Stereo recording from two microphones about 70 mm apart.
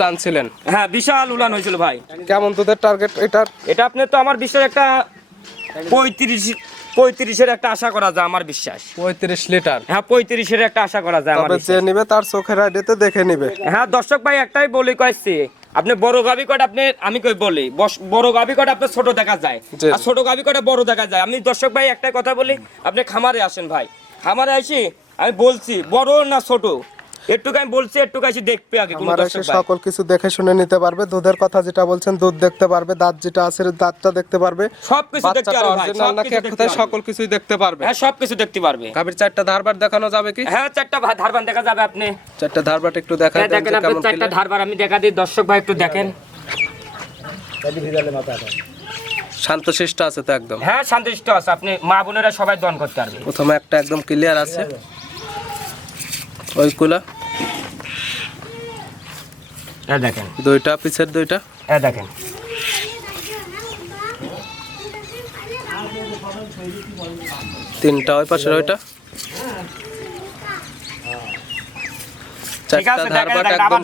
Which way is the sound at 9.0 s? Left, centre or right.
Centre.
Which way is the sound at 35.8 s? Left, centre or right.
Left.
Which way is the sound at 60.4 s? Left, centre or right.
Centre.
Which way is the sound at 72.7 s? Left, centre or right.
Centre.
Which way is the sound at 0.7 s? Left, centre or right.
Right.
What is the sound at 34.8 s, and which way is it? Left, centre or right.
Speech, left.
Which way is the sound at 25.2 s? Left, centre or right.
Left.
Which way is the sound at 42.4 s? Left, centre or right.
Centre.